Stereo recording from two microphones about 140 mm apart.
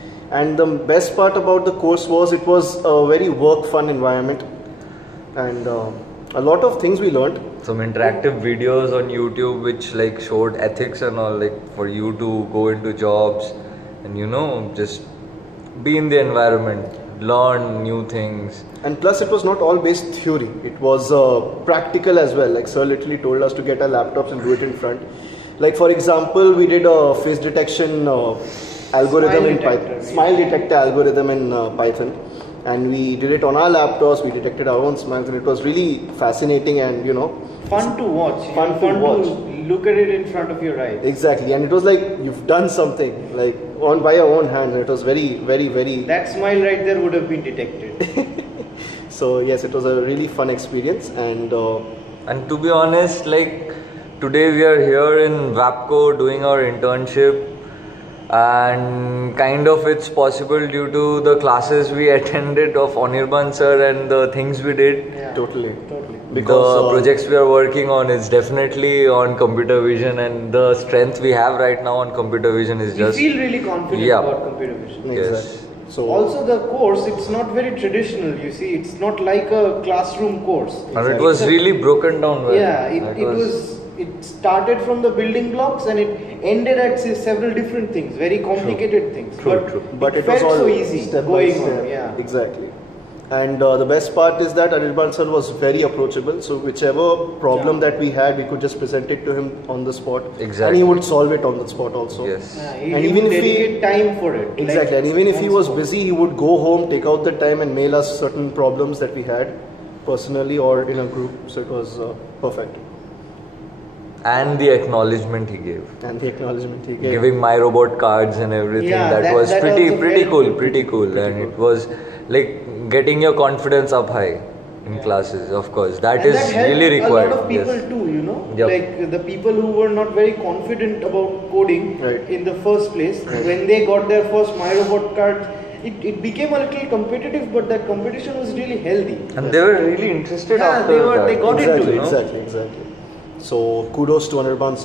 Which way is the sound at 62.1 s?
20° right (ahead or behind).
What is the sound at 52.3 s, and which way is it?
Speech, 25° right (ahead or behind).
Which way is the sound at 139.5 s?
20° right (ahead or behind).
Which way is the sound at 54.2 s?
20° right (ahead or behind).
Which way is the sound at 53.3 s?
40° right (ahead or behind).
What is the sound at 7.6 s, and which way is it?
A man's voice, 20° right (ahead or behind).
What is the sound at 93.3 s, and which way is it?
A man's voice, 35° left (ahead or behind).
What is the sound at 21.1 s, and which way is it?
A man's voice, 35° left (ahead or behind).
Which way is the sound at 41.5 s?
35° left (ahead or behind).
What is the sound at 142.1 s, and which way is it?
Speech, 40° left (ahead or behind).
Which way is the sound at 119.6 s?
20° right (ahead or behind).